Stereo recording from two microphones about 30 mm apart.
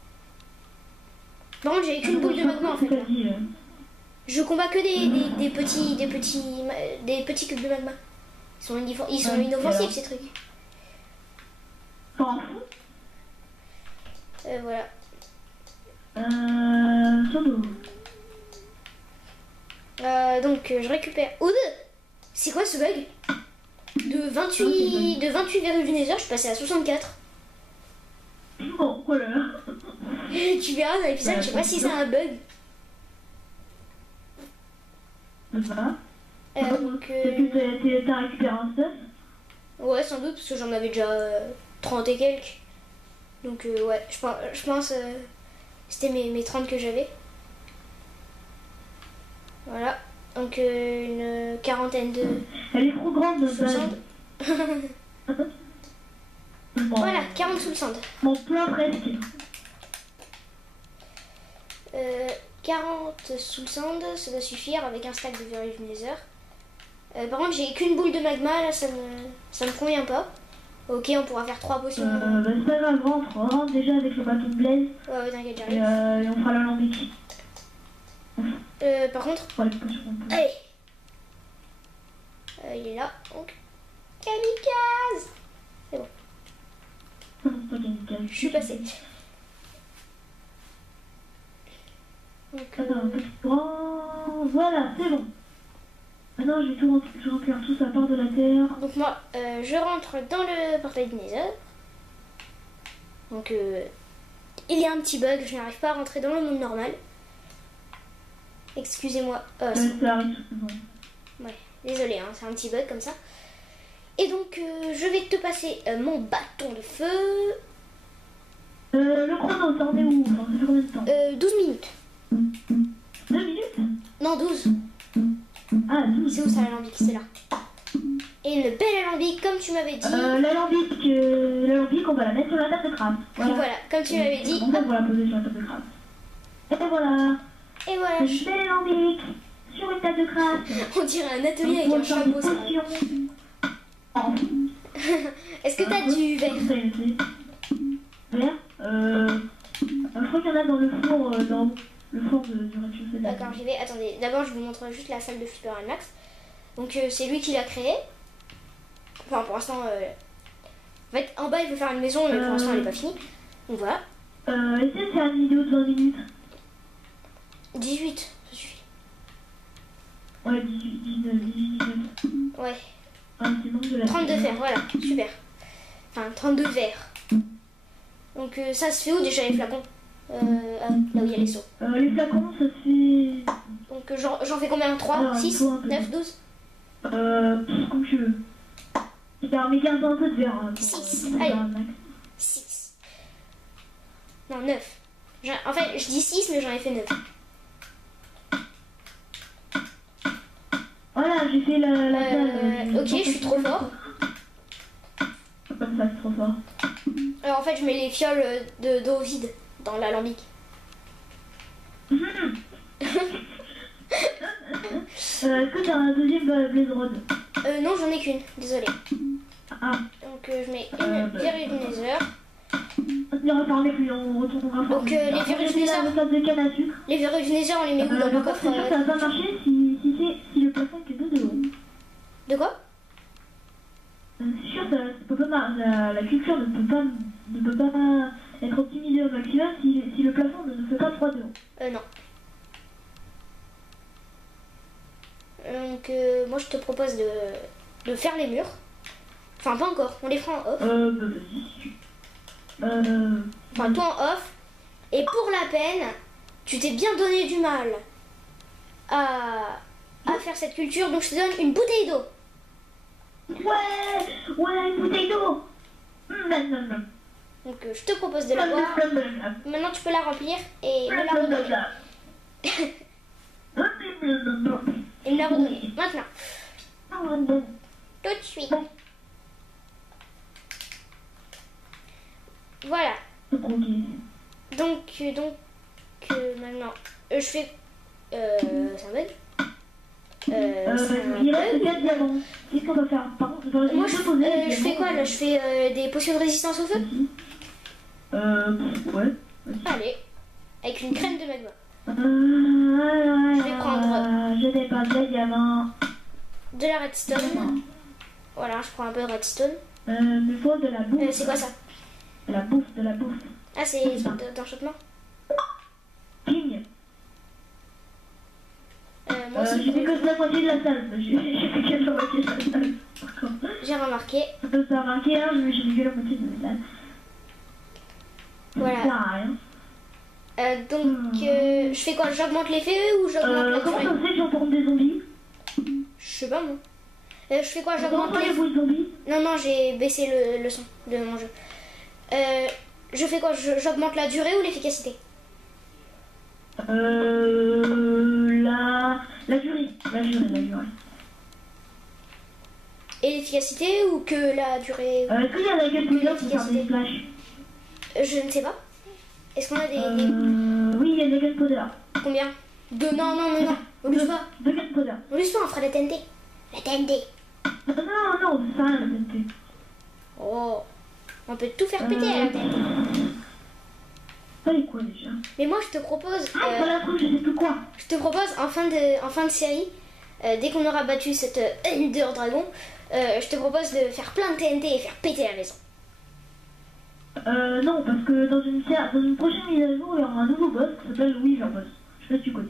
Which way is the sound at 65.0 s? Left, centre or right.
Right.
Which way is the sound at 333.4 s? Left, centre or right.
Centre.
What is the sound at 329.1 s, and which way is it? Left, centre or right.
A woman's voice, centre.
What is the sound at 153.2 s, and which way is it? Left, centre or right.
A child's voice, centre.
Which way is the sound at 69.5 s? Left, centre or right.
Centre.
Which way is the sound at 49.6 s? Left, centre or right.
Centre.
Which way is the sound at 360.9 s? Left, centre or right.
Centre.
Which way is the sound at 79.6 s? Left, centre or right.
Centre.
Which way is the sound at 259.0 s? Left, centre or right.
Centre.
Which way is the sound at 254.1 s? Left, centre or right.
Centre.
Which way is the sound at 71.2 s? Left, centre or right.
Centre.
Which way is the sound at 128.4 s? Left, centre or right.
Centre.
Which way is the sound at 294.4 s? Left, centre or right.
Centre.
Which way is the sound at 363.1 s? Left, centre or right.
Centre.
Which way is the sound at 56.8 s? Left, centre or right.
Right.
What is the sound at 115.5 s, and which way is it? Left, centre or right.
Speech, centre.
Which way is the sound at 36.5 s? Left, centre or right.
Right.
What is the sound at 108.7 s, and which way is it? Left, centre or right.
Speech, centre.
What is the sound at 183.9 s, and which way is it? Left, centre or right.
Speech, right.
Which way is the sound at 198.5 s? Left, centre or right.
Centre.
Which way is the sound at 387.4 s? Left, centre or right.
Centre.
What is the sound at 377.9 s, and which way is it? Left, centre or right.
A woman's voice, right.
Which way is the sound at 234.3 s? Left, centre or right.
Centre.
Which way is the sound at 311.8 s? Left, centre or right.
Centre.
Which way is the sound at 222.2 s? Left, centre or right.
Centre.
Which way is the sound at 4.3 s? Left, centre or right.
Centre.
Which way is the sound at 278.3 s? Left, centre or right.
Centre.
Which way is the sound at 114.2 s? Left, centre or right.
Right.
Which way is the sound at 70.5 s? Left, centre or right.
Right.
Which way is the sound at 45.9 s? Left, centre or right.
Right.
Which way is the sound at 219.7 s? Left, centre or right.
Centre.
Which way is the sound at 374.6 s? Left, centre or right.
Centre.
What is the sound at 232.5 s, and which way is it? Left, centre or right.
Speech, right.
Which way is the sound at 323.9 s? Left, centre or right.
Centre.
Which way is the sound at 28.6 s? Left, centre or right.
Centre.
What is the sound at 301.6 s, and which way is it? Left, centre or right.
A woman's voice, centre.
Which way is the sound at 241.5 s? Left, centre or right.
Right.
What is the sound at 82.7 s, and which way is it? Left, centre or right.
A child's voice, centre.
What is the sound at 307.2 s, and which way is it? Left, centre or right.
Speech, centre.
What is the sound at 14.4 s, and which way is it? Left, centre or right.
A woman's voice, centre.